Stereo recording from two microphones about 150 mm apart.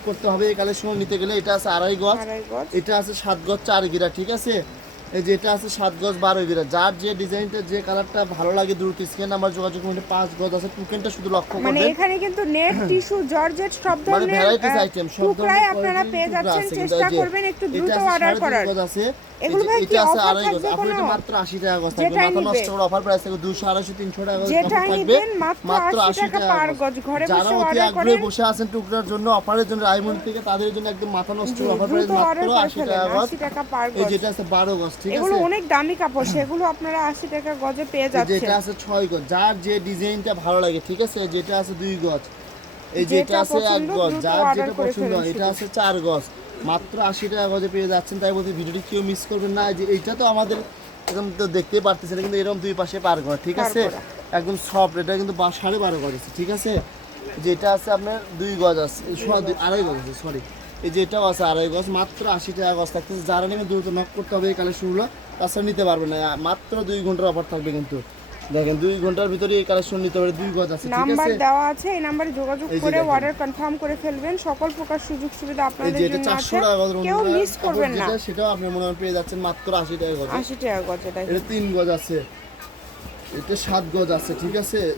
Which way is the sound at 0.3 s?
75° right (ahead or behind).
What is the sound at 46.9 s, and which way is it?
Speech, 90° right.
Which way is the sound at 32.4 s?
50° right (ahead or behind).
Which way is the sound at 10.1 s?
70° right (ahead or behind).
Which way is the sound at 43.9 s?
45° right (ahead or behind).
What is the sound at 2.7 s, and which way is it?
Speech, 70° right (ahead or behind).